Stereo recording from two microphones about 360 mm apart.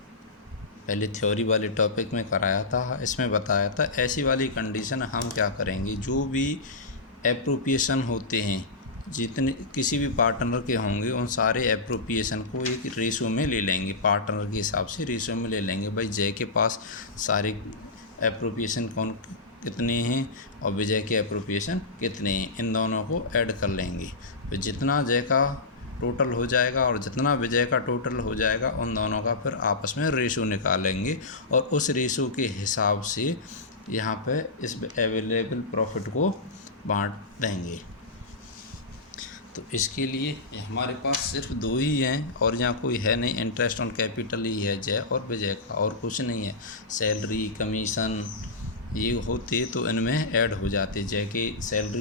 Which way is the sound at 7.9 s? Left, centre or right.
Left.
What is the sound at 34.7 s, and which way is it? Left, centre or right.
Speech, left.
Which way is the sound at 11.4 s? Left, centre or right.
Left.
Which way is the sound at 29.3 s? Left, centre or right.
Left.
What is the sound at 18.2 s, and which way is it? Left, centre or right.
Speech, left.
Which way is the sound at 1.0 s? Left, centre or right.
Centre.